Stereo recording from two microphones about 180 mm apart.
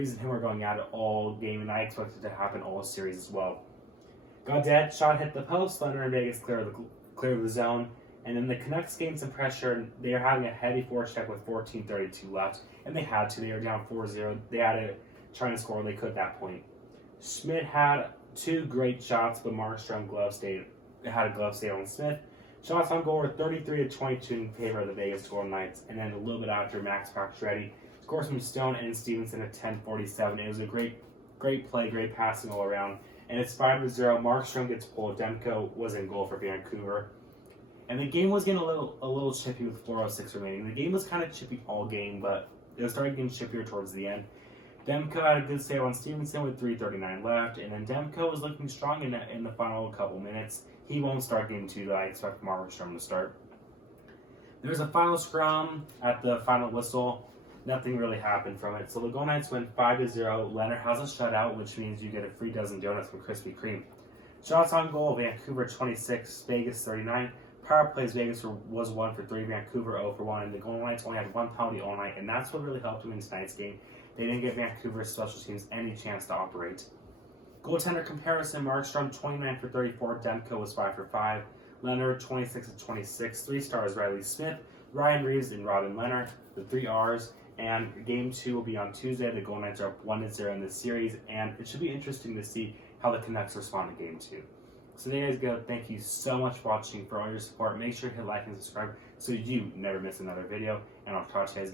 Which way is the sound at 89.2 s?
20° right (ahead or behind).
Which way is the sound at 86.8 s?
15° right (ahead or behind).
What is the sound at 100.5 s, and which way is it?
Speech, 20° right (ahead or behind).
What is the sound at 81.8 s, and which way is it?
Speech, 20° right (ahead or behind).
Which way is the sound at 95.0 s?
20° right (ahead or behind).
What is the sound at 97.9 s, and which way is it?
Speech, 20° right (ahead or behind).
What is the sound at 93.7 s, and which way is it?
Speech, 20° right (ahead or behind).